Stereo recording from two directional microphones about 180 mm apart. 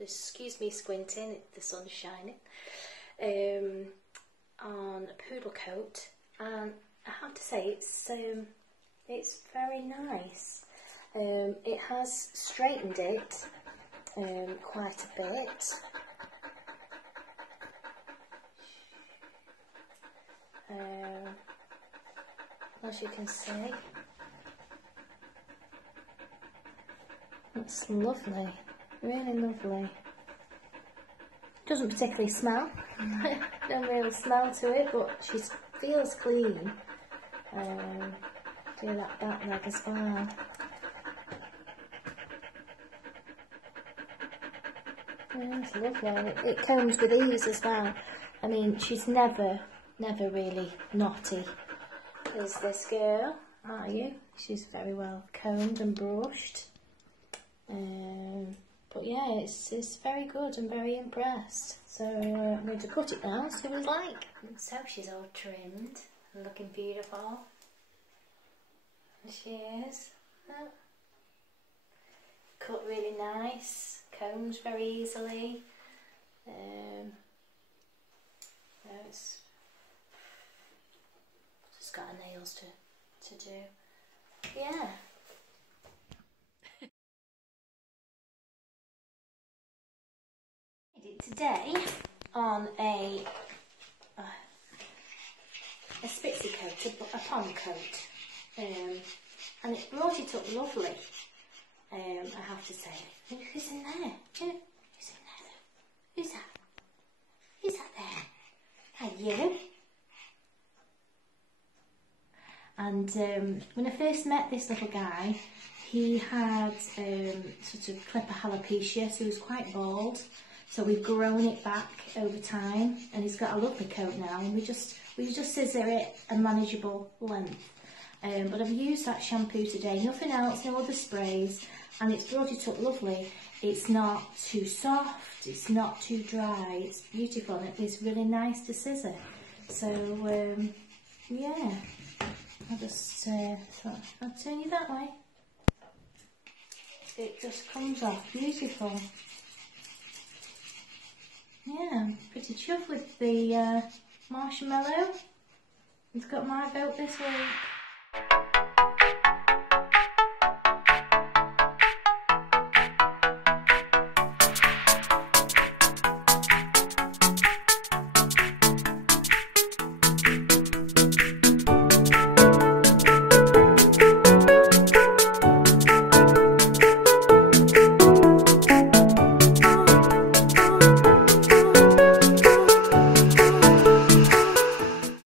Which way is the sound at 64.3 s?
15° right (ahead or behind).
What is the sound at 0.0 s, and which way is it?
Speech, centre (ahead or behind).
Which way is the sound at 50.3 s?
Centre (ahead or behind).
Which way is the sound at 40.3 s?
25° right (ahead or behind).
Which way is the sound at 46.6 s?
20° left (ahead or behind).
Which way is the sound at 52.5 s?
15° left (ahead or behind).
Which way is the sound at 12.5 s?
15° left (ahead or behind).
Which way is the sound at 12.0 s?
20° right (ahead or behind).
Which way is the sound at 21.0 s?
20° right (ahead or behind).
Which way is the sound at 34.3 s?
15° left (ahead or behind).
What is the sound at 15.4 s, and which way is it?
Pant, 20° right (ahead or behind).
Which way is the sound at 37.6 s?
20° right (ahead or behind).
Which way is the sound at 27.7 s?
20° left (ahead or behind).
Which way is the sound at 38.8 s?
15° left (ahead or behind).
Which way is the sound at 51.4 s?
25° right (ahead or behind).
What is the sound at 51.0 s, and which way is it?
Speech, 15° left (ahead or behind).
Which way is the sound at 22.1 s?
20° right (ahead or behind).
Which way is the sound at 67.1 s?
15° right (ahead or behind).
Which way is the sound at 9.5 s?
10° left (ahead or behind).